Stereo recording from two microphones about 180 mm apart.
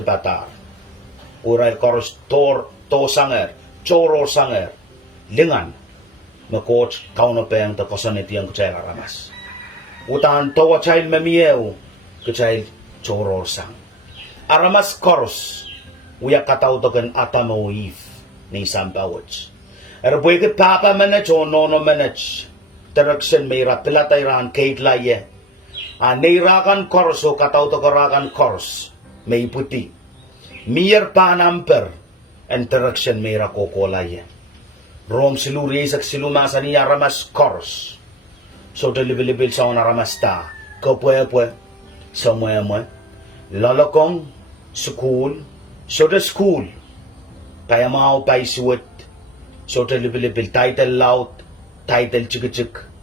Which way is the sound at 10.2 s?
45° left (ahead or behind).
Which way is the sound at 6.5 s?
40° left (ahead or behind).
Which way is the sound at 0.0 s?
50° left (ahead or behind).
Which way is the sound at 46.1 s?
45° left (ahead or behind).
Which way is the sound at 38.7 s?
45° left (ahead or behind).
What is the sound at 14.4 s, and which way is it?
Speech, 45° left (ahead or behind).